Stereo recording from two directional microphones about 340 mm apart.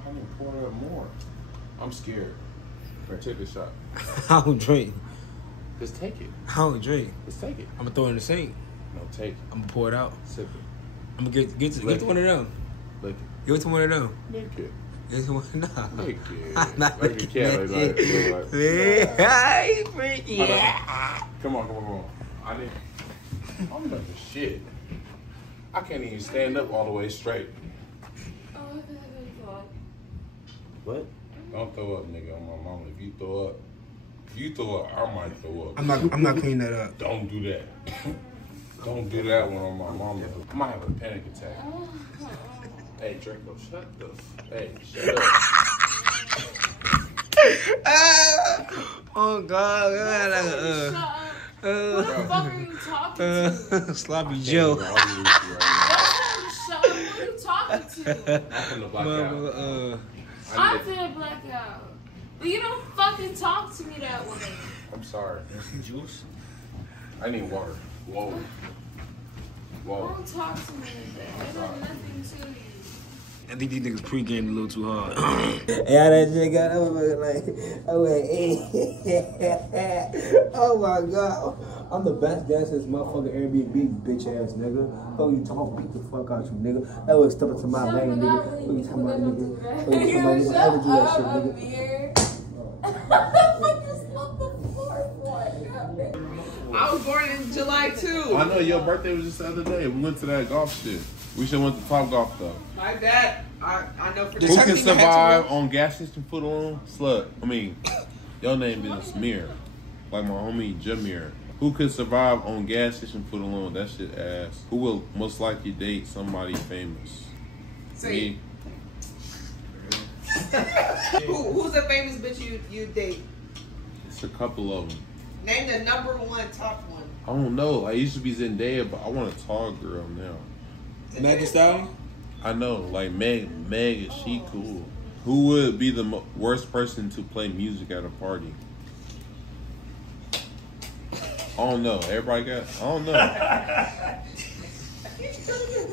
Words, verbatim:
I need a quarter or more. I'm scared. Can I take this shot? I don't drink. Just take it. I don't drink. Just take it. I'm gonna throw it in the sink. No, take it. I'm gonna pour it out. Sip it. I'm gonna get get to, get to one of them. Lick it. Give it to one of them. Lick it. Get to one. Nah. Lick it. I'm not like a cat. Like, like, yeah. Like, yeah. Come on, come on, come on. I didn't. I'm done for shit. I can't even stand up all the way straight. Oh, I feel like I'm falling. What? Don't throw up, nigga. On my mama. If you throw up, if you throw up, I might throw up. I'm not. I'm not cleaning that up. Don't do that. Don't do that one on my mama. I might have a panic attack. Hey, Draco, shut the. Hey, shut up. Oh God, man. Uh, shut up. Uh, what the fuck are you talking uh, to? Sloppy Joe. Right shut up. What are you talking to? I'm finna black Mama, out. Uh, I'm finna black out. But you don't fucking talk to me that way. I'm sorry. Juice? I need water. Whoa. Whoa. Don't talk to me like that. I got nothing to you. I think these niggas pre-gamed a little too hard. Yeah, that shit got over like, I went, hey. Oh my God. I'm the best guest in this motherfucking Airbnb, bitch ass nigga. Oh, you talk, beat the fuck out you, nigga. That was stuff into my lane, nigga. What you talking about, nigga? What you talking about, nigga? I would do that shit, nigga. What just what the floor for? I was born in July too. I know, your birthday was just the other day. We went to that golf shit. We should have went to Top Golf though. My dad, I, I know for the Who can survive on gas station foot on slut? I mean, your name is Mir, like my homie Jameer. Who could survive on gas station foot alone? That shit ass. Who will most likely date somebody famous? See. Who, who's a famous bitch you you date? It's a couple of them. Name the number one top one. I don't know. I used to be Zendaya, but I want a tall girl now. Megan Thee Stallion? I know, like Meg, Meg, is she cool? Who would be the mo worst person to play music at a party? I don't know. Everybody got. I don't know.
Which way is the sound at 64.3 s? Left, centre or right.
Centre.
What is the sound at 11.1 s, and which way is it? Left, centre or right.
Speech, centre.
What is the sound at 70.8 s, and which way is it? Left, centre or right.
Speech, centre.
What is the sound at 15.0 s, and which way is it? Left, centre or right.
Speech, centre.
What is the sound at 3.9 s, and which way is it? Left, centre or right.
Speech, left.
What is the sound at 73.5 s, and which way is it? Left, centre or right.
Speech, centre.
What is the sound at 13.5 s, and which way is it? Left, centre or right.
Speech, centre.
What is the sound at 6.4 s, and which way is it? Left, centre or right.
Speech, centre.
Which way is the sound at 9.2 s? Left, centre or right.
Centre.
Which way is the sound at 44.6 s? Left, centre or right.
Centre.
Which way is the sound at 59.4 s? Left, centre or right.
Centre.